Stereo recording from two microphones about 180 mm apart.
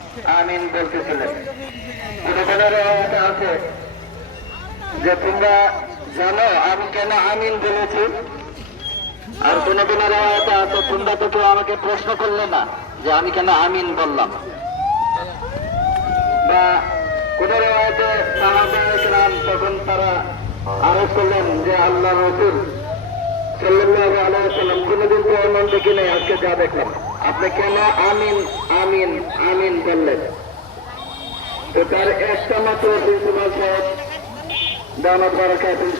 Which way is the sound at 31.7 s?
55° right (ahead or behind).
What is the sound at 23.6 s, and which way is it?
Speech, 65° right (ahead or behind).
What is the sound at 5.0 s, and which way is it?
Speech, 55° right (ahead or behind).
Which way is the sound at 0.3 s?
60° right (ahead or behind).